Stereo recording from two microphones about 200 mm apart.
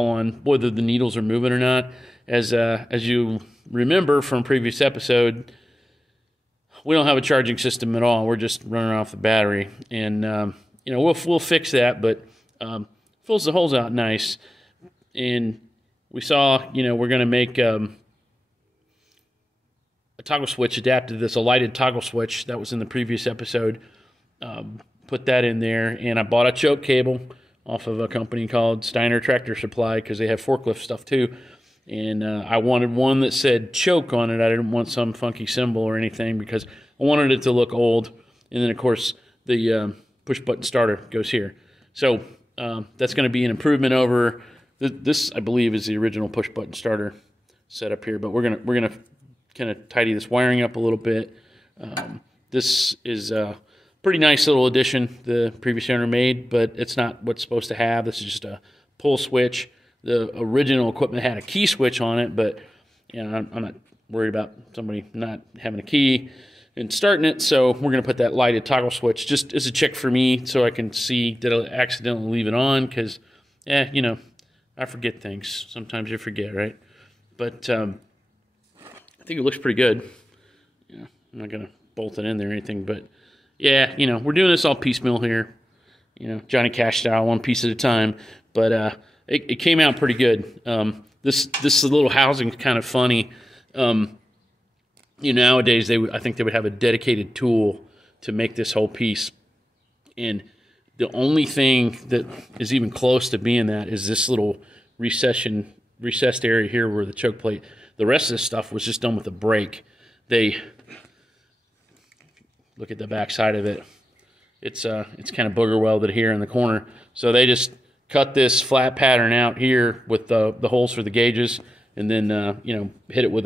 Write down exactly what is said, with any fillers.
on whether the needles are moving or not. As uh, as you remember from previous episode, we don't have a charging system at all. We're just running off the battery, and um, you know we'll we'll fix that. But um, fills the holes out nice, and we saw you know we're going to make um, a toggle switch adapted to this, a lighted toggle switch that was in the previous episode. Um, put that in there, and I bought a choke cable off of a company called Steiner Tractor Supply because they have forklift stuff too. And uh, I wanted one that said choke on it. I didn't want some funky symbol or anything because I wanted it to look old. And then, of course, the um, push-button starter goes here. So um, that's going to be an improvement over th this. I believe is the original push-button starter setup here. But we're gonna we're gonna kind of tidy this wiring up a little bit. Um, this is a pretty nice little addition the previous owner made, but it's not what's supposed to have. This is just a pull switch. The original equipment had a key switch on it, but you know, I'm, I'm not worried about somebody not having a key and starting it, so we're going to put that lighted toggle switch just as a check for me so I can see did I accidentally leave it on because, eh, you know, I forget things. Sometimes you forget, right? But um, I think it looks pretty good. Yeah, I'm not going to bolt it in there or anything, but yeah, you know, we're doing this all piecemeal here. You know, Johnny Cash style, one piece at a time, but uh, It, it came out pretty good. Um, this this little housing is kind of funny. Um, you know, nowadays they I think they would have a dedicated tool to make this whole piece, and the only thing that is even close to being that is this little recession recessed area here where the choke plate. The rest of this stuff was just done with a brake. They look at the back side of it. It's uh it's kind of booger welded here in the corner, so they just cut this flat pattern out here with the, the holes for the gauges, and then, uh, you know, hit it with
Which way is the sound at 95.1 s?
Centre (ahead or behind).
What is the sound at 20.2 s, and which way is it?
Speech, 5° right (ahead or behind).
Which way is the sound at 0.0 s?
Centre (ahead or behind).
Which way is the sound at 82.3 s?
Centre (ahead or behind).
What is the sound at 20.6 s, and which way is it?
Speech, centre (ahead or behind).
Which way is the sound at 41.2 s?
Centre (ahead or behind).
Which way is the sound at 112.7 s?
Centre (ahead or behind).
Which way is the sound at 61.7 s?
Centre (ahead or behind).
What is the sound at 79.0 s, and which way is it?
Speech, 5° left (ahead or behind).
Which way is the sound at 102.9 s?
Centre (ahead or behind).